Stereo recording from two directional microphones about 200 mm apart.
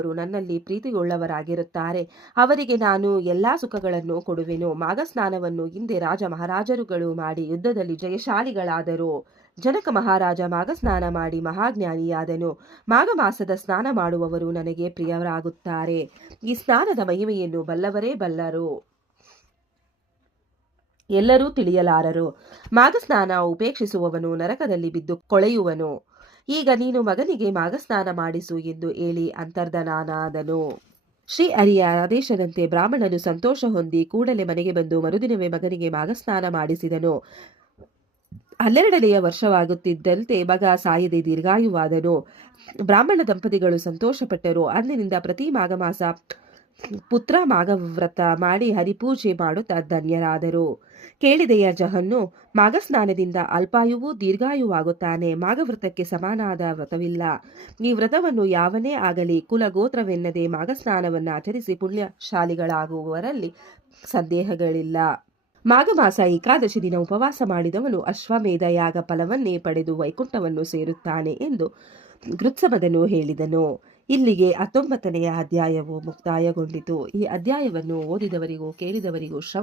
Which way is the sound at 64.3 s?
25° right (ahead or behind).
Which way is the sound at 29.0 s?
15° right (ahead or behind).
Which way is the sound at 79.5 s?
25° right (ahead or behind).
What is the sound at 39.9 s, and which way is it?
A woman's voice, 30° right (ahead or behind).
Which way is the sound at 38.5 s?
30° right (ahead or behind).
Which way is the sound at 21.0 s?
25° right (ahead or behind).